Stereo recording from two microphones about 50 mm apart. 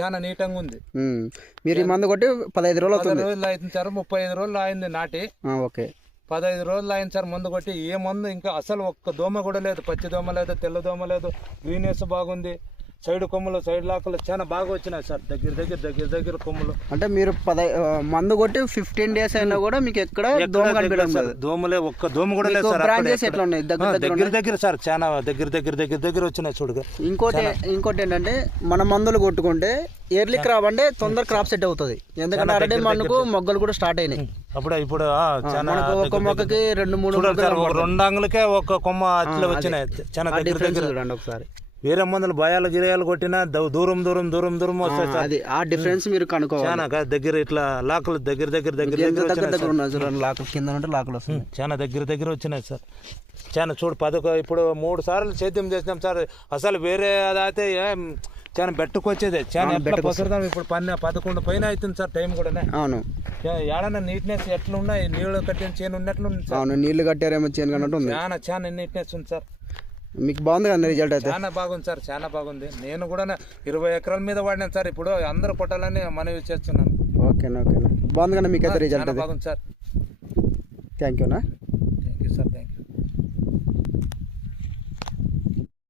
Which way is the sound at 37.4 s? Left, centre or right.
Centre.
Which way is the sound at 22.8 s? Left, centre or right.
Right.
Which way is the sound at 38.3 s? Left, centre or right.
Right.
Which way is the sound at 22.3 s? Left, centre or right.
Centre.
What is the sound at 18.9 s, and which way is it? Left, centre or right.
Speech, right.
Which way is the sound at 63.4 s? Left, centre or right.
Centre.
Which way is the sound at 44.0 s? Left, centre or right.
Right.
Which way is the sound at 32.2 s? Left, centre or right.
Right.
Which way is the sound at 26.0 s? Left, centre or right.
Left.